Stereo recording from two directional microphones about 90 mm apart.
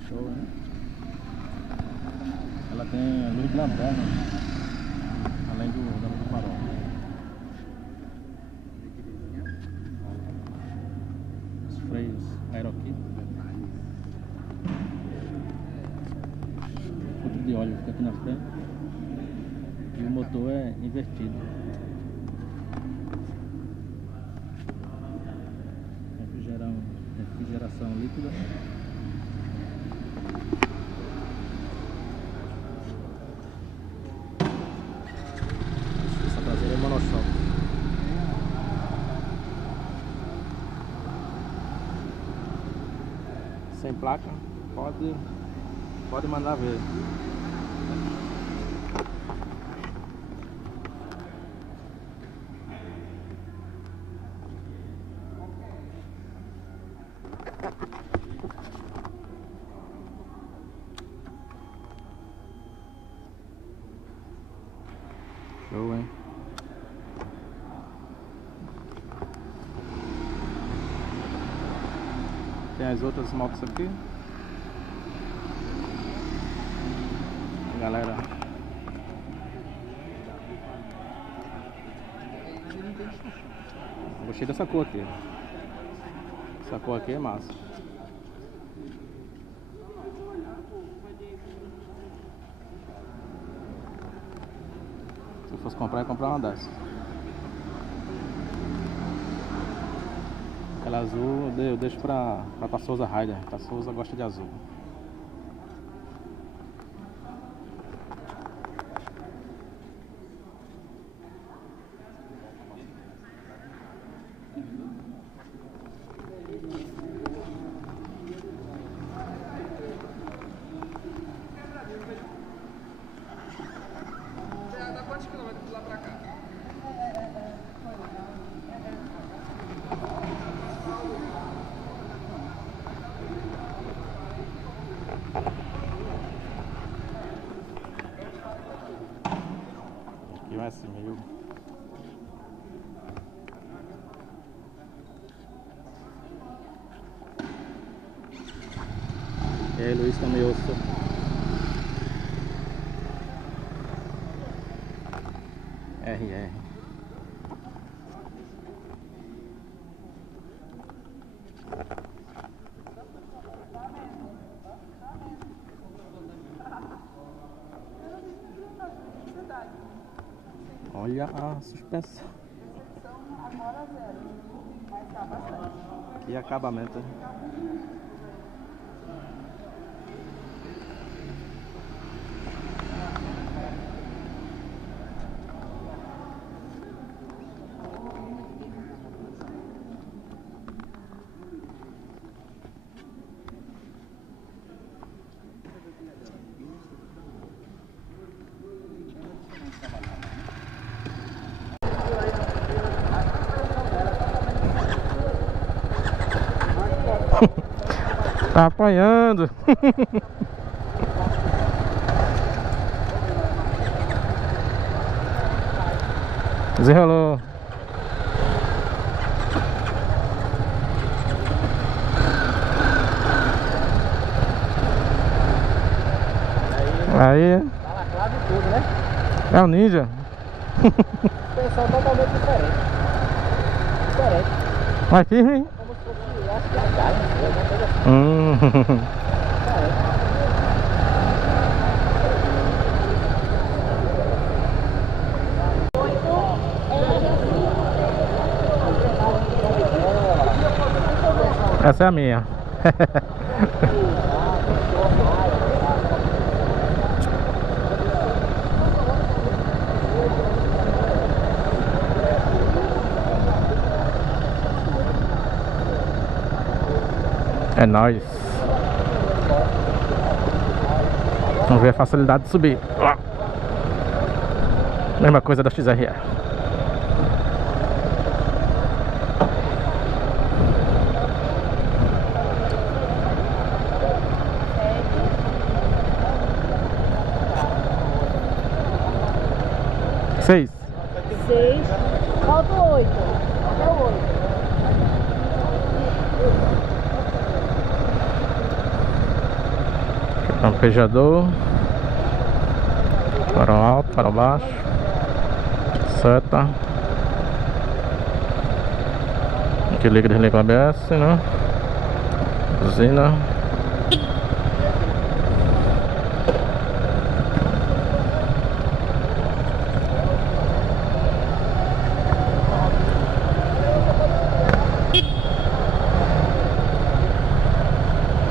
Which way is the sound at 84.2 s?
60° left (ahead or behind).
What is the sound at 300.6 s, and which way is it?
Speech, 10° left (ahead or behind).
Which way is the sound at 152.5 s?
30° left (ahead or behind).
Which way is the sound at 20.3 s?
60° left (ahead or behind).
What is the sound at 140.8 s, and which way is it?
Bird, 20° right (ahead or behind).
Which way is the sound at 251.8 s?
10° left (ahead or behind).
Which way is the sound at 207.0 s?
Centre (ahead or behind).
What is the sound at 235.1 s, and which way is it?
Speech, 10° left (ahead or behind).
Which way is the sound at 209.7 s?
15° left (ahead or behind).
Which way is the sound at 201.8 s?
50° left (ahead or behind).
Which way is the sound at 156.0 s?
30° right (ahead or behind).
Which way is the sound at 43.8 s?
45° left (ahead or behind).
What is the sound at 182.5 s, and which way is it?
Vehicle, 20° right (ahead or behind).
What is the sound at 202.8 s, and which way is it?
Vehicle, 25° right (ahead or behind).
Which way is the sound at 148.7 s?
5° right (ahead or behind).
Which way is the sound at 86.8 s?
50° left (ahead or behind).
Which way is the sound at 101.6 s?
65° left (ahead or behind).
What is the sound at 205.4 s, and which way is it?
Vehicle, 15° left (ahead or behind).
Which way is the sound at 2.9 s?
5° right (ahead or behind).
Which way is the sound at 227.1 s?
10° left (ahead or behind).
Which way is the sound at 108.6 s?
15° right (ahead or behind).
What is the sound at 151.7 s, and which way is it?
Vehicle, 50° left (ahead or behind).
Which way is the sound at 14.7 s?
5° left (ahead or behind).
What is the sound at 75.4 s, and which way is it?
Vehicle, centre (ahead or behind).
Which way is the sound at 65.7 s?
Centre (ahead or behind).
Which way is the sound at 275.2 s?
15° left (ahead or behind).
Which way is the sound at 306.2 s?
10° left (ahead or behind).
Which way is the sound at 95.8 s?
50° left (ahead or behind).